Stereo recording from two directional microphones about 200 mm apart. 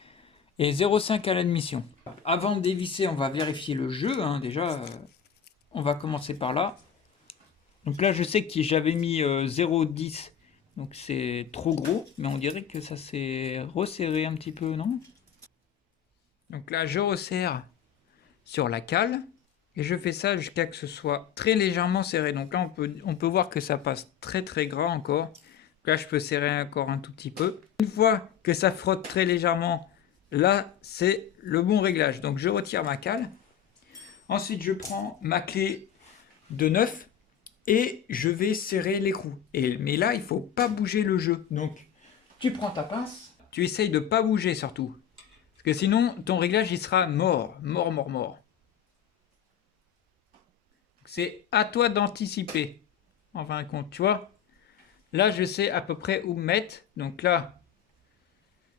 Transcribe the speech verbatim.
Et zéro virgule cinq à l'admission. Avant de dévisser, on va vérifier le jeu. Hein, déjà, euh, on va commencer par là. Donc là, je sais que j'avais mis euh, zéro virgule dix. Donc c'est trop gros. Mais on dirait que ça s'est resserré un petit peu, non? Donc là, je resserre sur la cale. Et je fais ça jusqu'à ce que ce soit très légèrement serré. Donc là, on peut, on peut voir que ça passe très très gras encore. Donc là, je peux serrer encore un tout petit peu. Une fois que ça frotte très légèrement, là, c'est le bon réglage. Donc je retire ma cale. Ensuite, je prends ma clé de neuf et je vais serrer l'écrou. Et, mais là, il ne faut pas bouger le jeu. Donc, tu prends ta pince, tu essayes de ne pas bouger surtout. Parce que sinon, ton réglage, il sera mort. Mort, mort, mort. C'est à toi d'anticiper. En fin de compte, tu vois. Là, je sais à peu près où mettre. Donc là,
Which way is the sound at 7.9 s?
30° left (ahead or behind).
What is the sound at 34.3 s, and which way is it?
Speech, 50° left (ahead or behind).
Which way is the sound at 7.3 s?
30° left (ahead or behind).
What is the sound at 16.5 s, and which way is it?
Speech, 55° left (ahead or behind).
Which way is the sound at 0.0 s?
30° left (ahead or behind).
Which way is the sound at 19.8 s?
55° left (ahead or behind).